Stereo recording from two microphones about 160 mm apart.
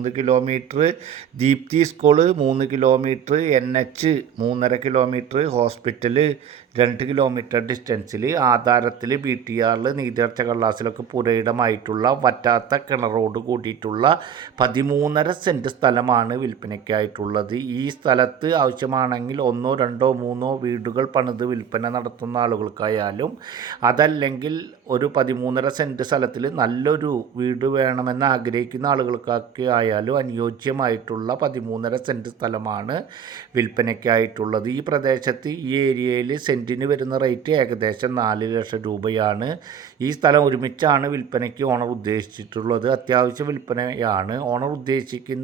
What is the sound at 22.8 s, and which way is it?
Speech, 30° right (ahead or behind).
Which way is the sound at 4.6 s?
45° right (ahead or behind).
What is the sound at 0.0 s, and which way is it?
Speech, 50° right (ahead or behind).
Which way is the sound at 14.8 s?
20° right (ahead or behind).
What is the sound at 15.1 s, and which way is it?
Speech, 30° right (ahead or behind).